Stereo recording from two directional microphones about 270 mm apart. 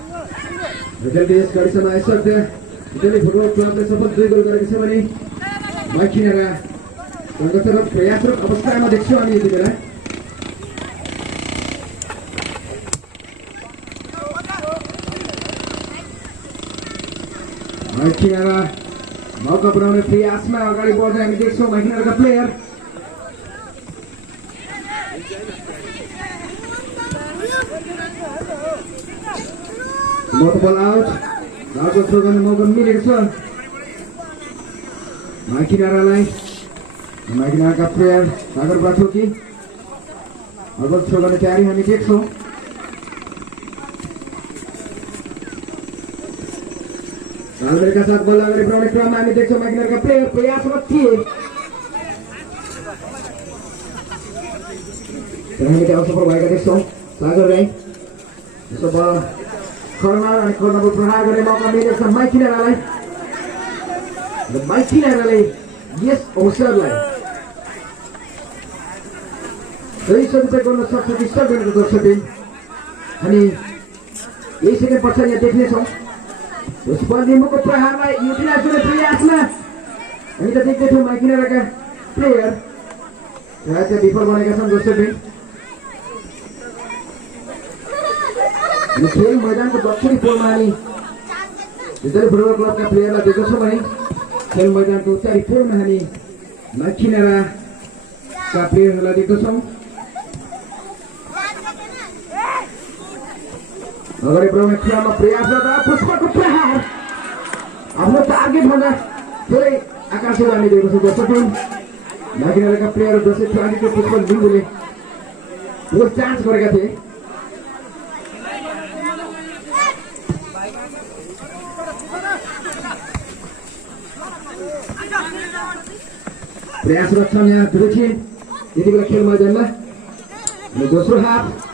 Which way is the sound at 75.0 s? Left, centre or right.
Left.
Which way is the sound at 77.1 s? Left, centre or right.
Left.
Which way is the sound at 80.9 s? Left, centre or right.
Left.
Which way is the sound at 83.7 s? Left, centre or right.
Left.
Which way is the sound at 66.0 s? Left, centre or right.
Left.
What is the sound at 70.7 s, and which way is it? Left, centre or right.
A man's voice, left.